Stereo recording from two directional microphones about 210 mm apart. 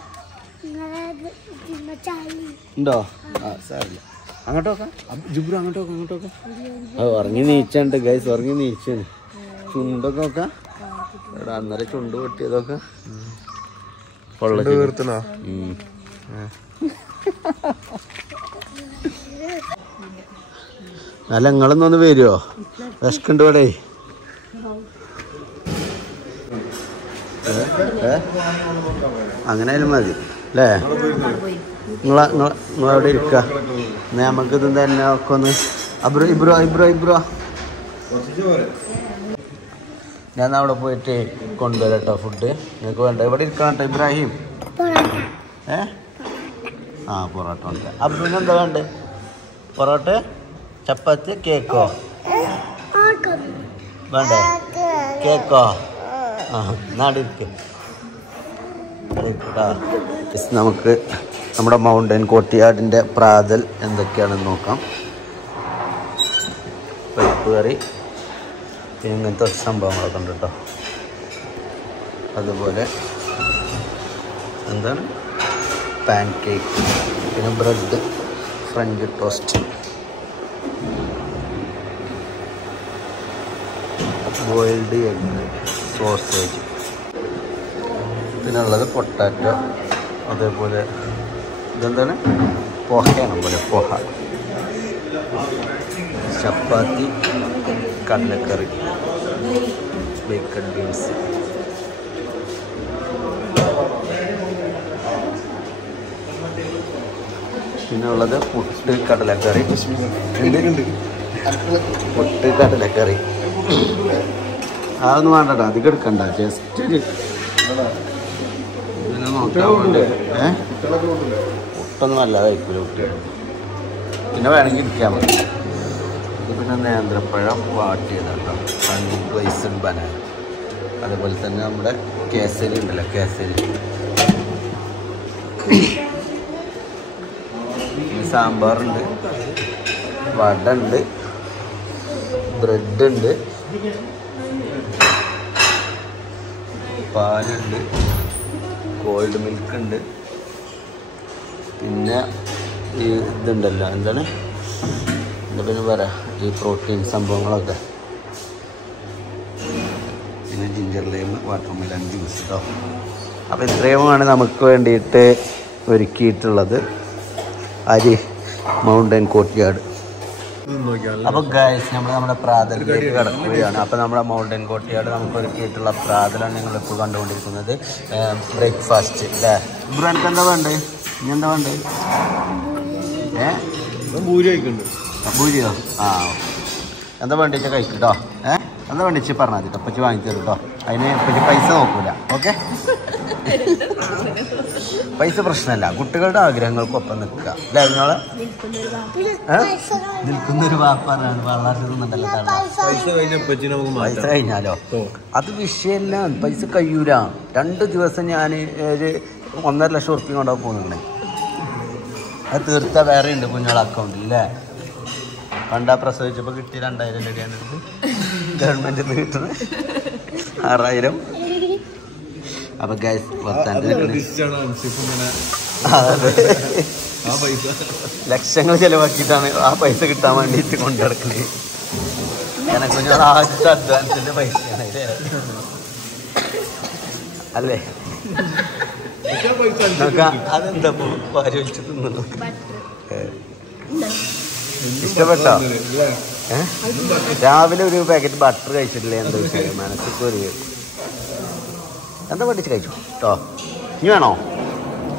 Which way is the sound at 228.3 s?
15° right (ahead or behind).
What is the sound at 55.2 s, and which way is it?
A child's voice, 35° right (ahead or behind).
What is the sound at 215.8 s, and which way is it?
A man's voice, 5° right (ahead or behind).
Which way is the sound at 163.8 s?
5° right (ahead or behind).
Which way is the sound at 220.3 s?
10° right (ahead or behind).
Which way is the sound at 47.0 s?
25° right (ahead or behind).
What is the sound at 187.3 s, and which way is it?
A man's voice, 20° right (ahead or behind).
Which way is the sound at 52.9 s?
50° right (ahead or behind).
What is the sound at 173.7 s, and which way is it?
Speech, 15° right (ahead or behind).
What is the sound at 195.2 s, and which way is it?
A man's voice, 15° right (ahead or behind).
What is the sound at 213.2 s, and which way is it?
A man's voice, centre (ahead or behind).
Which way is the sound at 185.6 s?
15° right (ahead or behind).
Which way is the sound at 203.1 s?
55° right (ahead or behind).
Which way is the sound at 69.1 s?
15° right (ahead or behind).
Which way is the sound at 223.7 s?
55° right (ahead or behind).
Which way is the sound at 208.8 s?
10° right (ahead or behind).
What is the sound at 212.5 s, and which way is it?
Speech, 20° right (ahead or behind).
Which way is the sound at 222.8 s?
Centre (ahead or behind).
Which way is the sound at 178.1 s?
10° right (ahead or behind).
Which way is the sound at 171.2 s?
10° right (ahead or behind).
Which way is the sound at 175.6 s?
10° right (ahead or behind).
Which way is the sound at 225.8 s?
15° right (ahead or behind).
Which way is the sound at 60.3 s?
20° right (ahead or behind).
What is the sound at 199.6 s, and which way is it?
A child's voice, 40° right (ahead or behind).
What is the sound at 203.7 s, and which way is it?
A man's voice, 15° right (ahead or behind).